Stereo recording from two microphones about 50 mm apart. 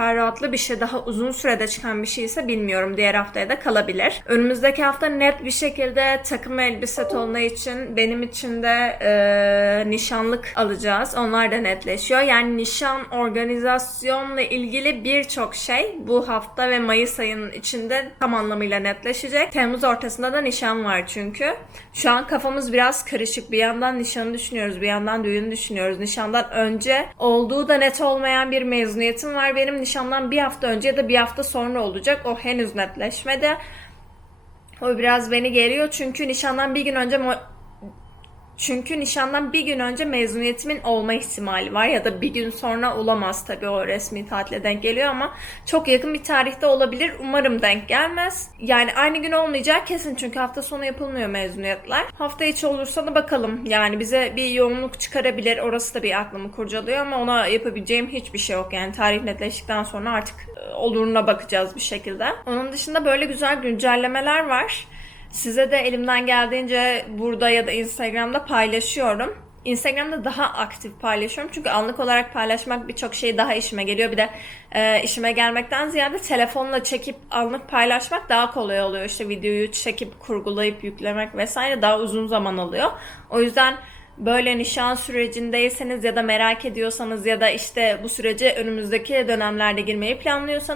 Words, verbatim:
Rahatlı bir şey, daha uzun sürede çıkan bir şey ise bilmiyorum. Diğer haftaya da kalabilir. Önümüzdeki hafta net bir şekilde takım elbise Tolunay için, benim için de e, nişanlık alacağız. Onlar da netleşiyor. Yani nişan, organizasyonla ilgili birçok şey bu hafta ve Mayıs ayının içinde tam anlamıyla netleşecek. Temmuz ortasında da nişan var çünkü. Şu an kafamız biraz karışık. Bir yandan nişanı düşünüyoruz, bir yandan düğünü düşünüyoruz. Nişandan önce olduğu da net olmayan bir mezuniyetim var. Benim nişandan bir hafta önce ya da bir hafta sonra olacak. O henüz netleşmedi. O biraz beni geriyor çünkü nişandan bir gün önce Çünkü nişandan bir gün önce mezuniyetimin olma ihtimali var ya da bir gün sonra olamaz tabii, o resmi tatile denk geliyor ama çok yakın bir tarihte olabilir. Umarım denk gelmez. Yani aynı gün olmayacak kesin çünkü hafta sonu yapılmıyor mezuniyetler. Hafta içi olursa da bakalım. Yani bize bir yoğunluk çıkarabilir. Orası da bir aklımı kurcalıyor ama ona yapabileceğim hiçbir şey yok. Yani tarih netleştikten sonra artık oluruna bakacağız bir şekilde. Onun dışında böyle güzel güncellemeler var. Size de elimden geldiğince burada ya da Instagram'da paylaşıyorum. Instagram'da daha aktif paylaşıyorum. Çünkü anlık olarak paylaşmak birçok şey daha işime geliyor. Bir de e, işime gelmekten ziyade telefonla çekip anlık paylaşmak daha kolay oluyor. İşte videoyu çekip kurgulayıp yüklemek vesaire daha uzun zaman alıyor. O yüzden böyle nişan sürecindeyseniz ya da merak ediyorsanız ya da işte bu sürece önümüzdeki dönemlerde girmeyi planlıyorsanız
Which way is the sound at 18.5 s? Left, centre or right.
Left.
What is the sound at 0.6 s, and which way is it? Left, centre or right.
Speech, centre.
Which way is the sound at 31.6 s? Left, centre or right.
Left.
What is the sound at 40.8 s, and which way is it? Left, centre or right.
A woman's voice, left.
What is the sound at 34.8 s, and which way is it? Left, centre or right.
A woman's voice, left.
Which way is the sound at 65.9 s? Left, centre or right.
Left.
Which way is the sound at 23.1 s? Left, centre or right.
Centre.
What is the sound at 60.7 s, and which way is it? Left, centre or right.
A woman's voice, left.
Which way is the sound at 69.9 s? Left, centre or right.
Left.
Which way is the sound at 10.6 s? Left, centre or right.
Left.